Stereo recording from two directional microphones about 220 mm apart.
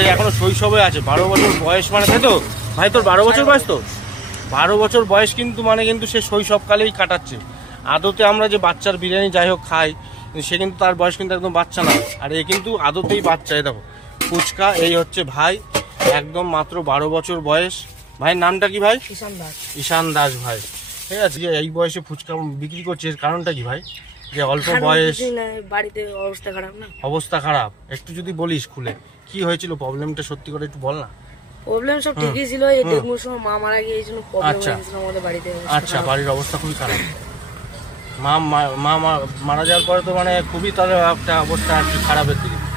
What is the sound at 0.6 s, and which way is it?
Speech, 5° left (ahead or behind).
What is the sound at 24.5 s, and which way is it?
Speech, 20° left (ahead or behind).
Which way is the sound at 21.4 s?
5° left (ahead or behind).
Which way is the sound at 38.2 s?
5° left (ahead or behind).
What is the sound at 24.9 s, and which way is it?
Speech, 5° left (ahead or behind).